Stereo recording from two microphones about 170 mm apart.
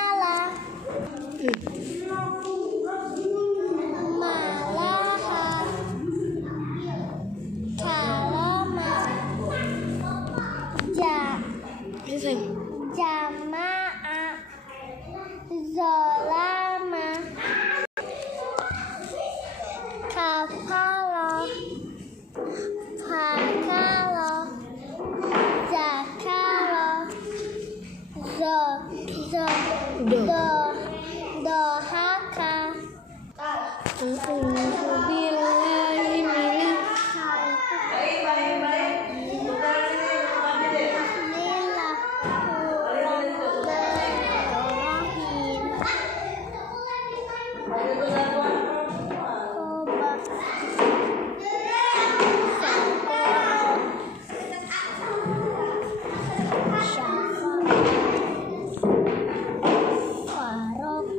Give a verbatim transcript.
Jamaah zolama kafalo fakalo zakalo zo zo do dohaka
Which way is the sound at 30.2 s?
30° right (ahead or behind).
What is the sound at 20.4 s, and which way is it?
Child singing, 10° right (ahead or behind).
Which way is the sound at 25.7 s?
30° right (ahead or behind).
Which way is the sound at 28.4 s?
30° right (ahead or behind).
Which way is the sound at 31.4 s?
30° right (ahead or behind).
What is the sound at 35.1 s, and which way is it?
Child singing, 35° right (ahead or behind).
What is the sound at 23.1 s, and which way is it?
Child singing, 20° right (ahead or behind).